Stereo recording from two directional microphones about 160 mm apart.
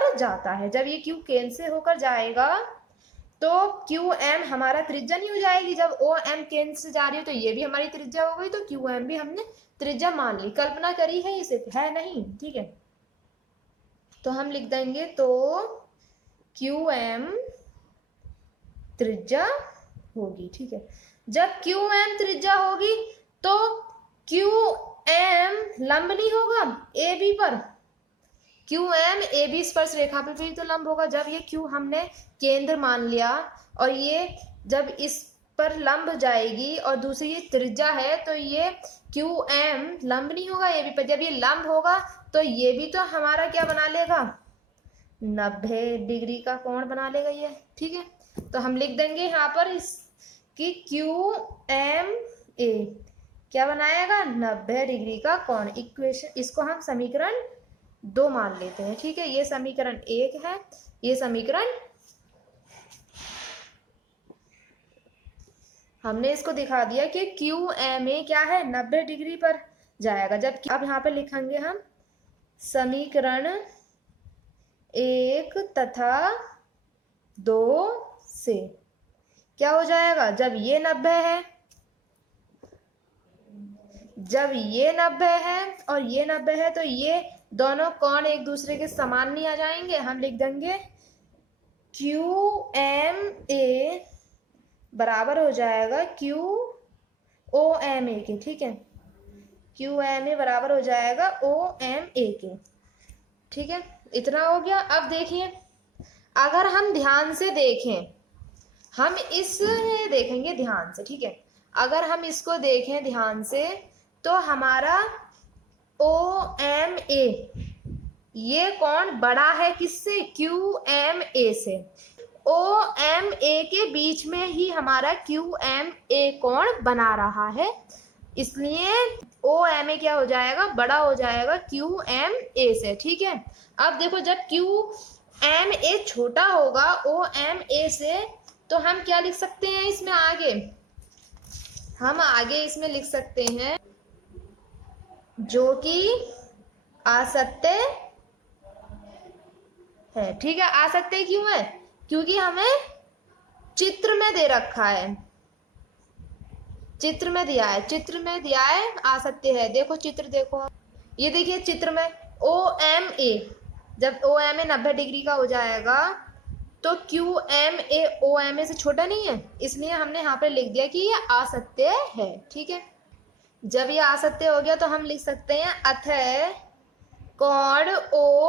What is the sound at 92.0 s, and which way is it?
A woman's voice, 15° right (ahead or behind).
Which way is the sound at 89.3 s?
20° right (ahead or behind).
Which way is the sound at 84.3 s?
20° right (ahead or behind).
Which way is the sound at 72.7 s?
20° right (ahead or behind).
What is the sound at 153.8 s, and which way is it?
A woman's voice, 20° right (ahead or behind).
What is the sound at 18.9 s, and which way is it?
A woman's voice, 15° right (ahead or behind).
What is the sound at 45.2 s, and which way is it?
A woman's voice, 20° right (ahead or behind).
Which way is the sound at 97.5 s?
15° right (ahead or behind).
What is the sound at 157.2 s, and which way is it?
A woman's voice, 25° right (ahead or behind).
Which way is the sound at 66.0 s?
15° right (ahead or behind).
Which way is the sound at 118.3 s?
20° right (ahead or behind).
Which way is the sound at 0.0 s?
15° right (ahead or behind).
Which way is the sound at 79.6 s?
20° right (ahead or behind).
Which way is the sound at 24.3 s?
20° right (ahead or behind).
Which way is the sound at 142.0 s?
25° right (ahead or behind).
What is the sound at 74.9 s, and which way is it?
A woman's voice, 20° right (ahead or behind).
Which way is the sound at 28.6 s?
20° right (ahead or behind).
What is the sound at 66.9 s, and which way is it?
A woman's voice, 15° right (ahead or behind).